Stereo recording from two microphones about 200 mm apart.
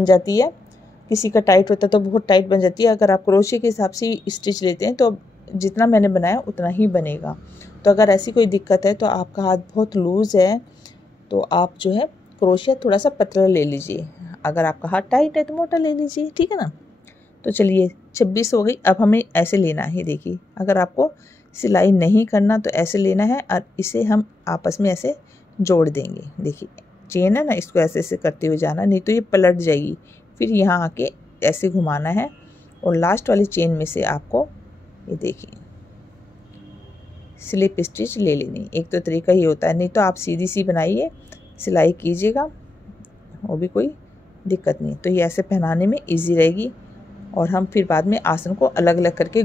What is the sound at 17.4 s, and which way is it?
A woman's voice, 10° left (ahead or behind).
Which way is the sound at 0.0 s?
20° left (ahead or behind).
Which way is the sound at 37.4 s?
10° left (ahead or behind).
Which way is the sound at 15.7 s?
20° left (ahead or behind).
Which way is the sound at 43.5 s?
10° left (ahead or behind).